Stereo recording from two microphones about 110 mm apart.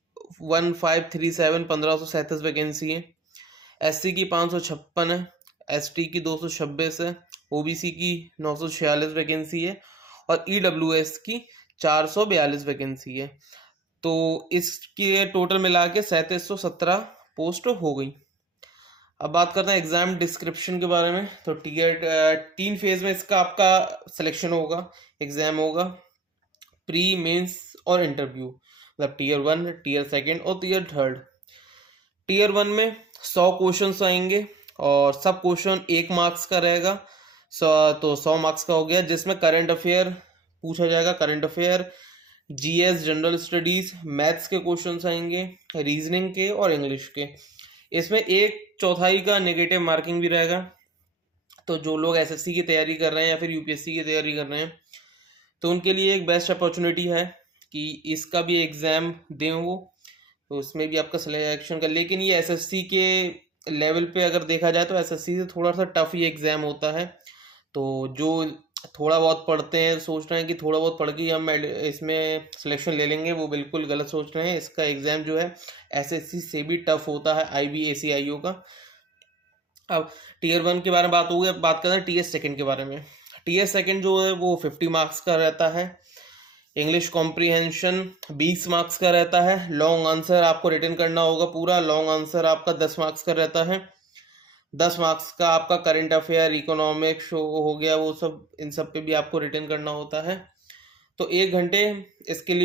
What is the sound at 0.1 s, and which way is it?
Speech, 30° right (ahead or behind).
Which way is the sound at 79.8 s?
45° right (ahead or behind).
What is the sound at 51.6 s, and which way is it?
Speech, 35° right (ahead or behind).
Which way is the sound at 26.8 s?
45° right (ahead or behind).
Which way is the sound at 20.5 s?
35° right (ahead or behind).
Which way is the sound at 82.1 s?
40° right (ahead or behind).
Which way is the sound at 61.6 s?
40° right (ahead or behind).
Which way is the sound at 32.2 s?
40° right (ahead or behind).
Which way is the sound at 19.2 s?
40° right (ahead or behind).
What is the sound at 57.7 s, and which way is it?
Speech, 50° right (ahead or behind).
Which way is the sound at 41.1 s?
40° right (ahead or behind).